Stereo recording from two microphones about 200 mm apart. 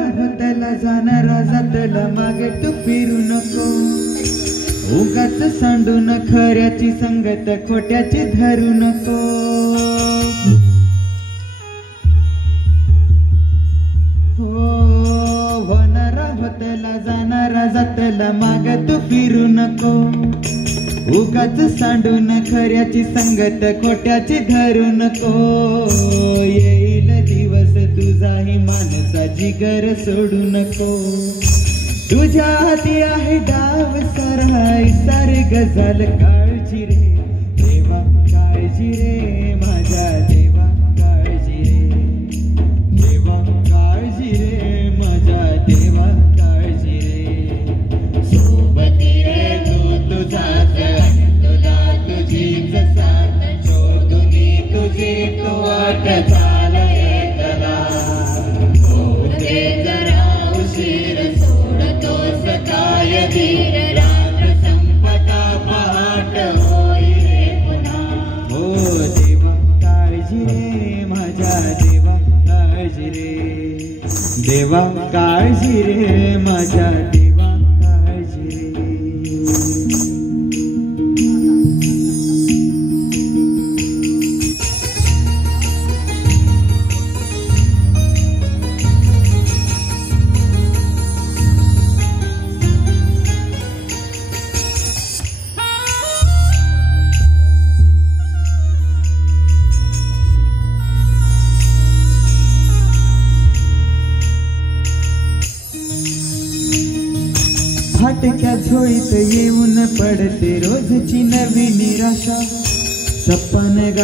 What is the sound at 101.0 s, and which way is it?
Music, 55° left (ahead or behind).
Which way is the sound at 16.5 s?
75° left (ahead or behind).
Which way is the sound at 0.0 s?
45° left (ahead or behind).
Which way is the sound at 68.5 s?
40° left (ahead or behind).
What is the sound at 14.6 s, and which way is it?
Music, 90° left.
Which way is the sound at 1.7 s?
90° left.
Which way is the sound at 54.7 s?
50° left (ahead or behind).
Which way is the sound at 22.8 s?
75° left (ahead or behind).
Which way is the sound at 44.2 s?
40° left (ahead or behind).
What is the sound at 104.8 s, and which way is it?
Music, 55° left (ahead or behind).